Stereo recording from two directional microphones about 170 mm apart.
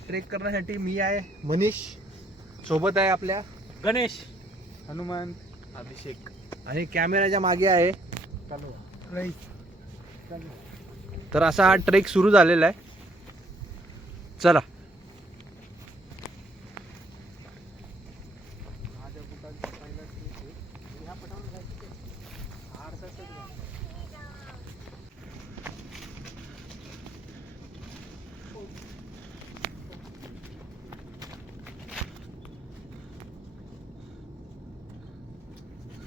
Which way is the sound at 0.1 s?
80° right.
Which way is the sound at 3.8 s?
25° left (ahead or behind).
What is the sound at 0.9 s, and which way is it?
Speech, 50° right (ahead or behind).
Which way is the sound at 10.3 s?
25° right (ahead or behind).